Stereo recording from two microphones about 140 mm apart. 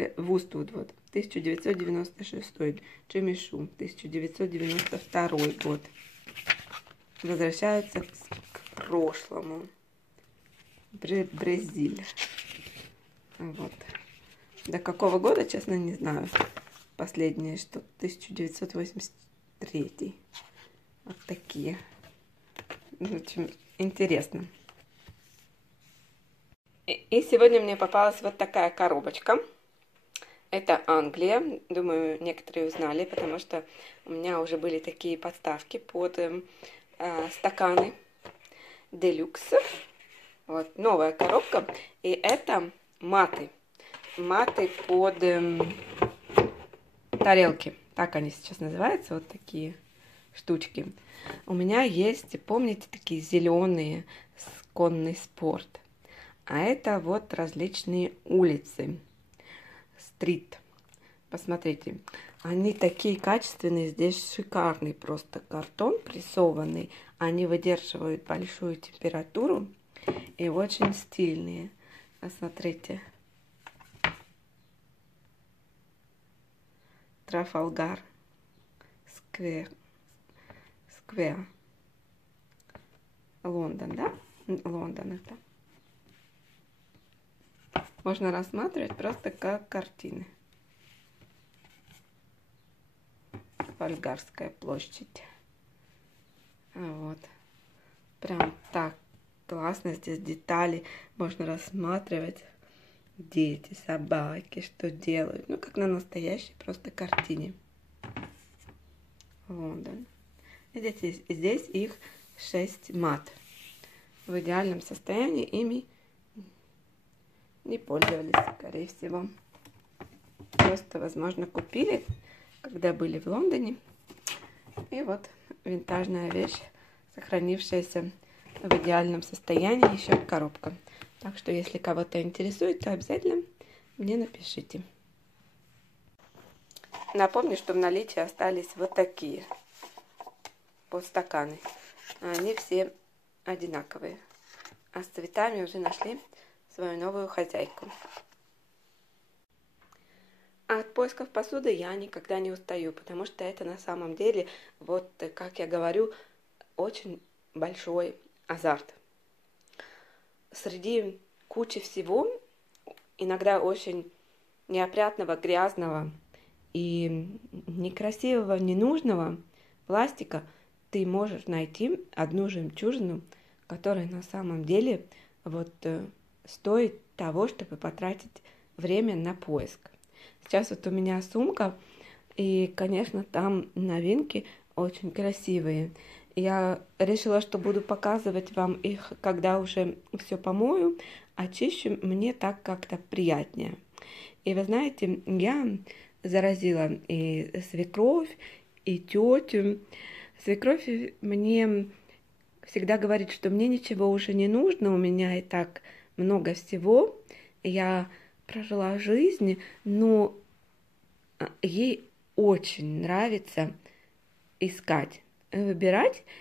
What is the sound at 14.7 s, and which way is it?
Speech, 10° right (ahead or behind).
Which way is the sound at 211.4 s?
5° right (ahead or behind).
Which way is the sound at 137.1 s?
5° right (ahead or behind).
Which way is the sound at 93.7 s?
5° right (ahead or behind).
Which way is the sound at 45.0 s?
5° right (ahead or behind).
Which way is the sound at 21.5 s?
15° right (ahead or behind).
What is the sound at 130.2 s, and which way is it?
Speech, 5° right (ahead or behind).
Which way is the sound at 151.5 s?
5° right (ahead or behind).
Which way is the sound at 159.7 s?
Centre (ahead or behind).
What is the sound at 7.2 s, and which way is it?
Speech, 10° right (ahead or behind).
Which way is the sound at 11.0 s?
10° right (ahead or behind).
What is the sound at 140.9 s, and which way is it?
Speech, 10° right (ahead or behind).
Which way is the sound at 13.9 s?
65° right (ahead or behind).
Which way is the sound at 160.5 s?
Centre (ahead or behind).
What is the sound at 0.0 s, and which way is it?
Speech, 5° right (ahead or behind).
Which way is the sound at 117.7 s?
10° right (ahead or behind).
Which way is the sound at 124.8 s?
20° right (ahead or behind).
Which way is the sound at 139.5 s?
25° right (ahead or behind).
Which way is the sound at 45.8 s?
35° right (ahead or behind).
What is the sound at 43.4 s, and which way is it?
Chopping, 5° right (ahead or behind).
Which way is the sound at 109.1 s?
Centre (ahead or behind).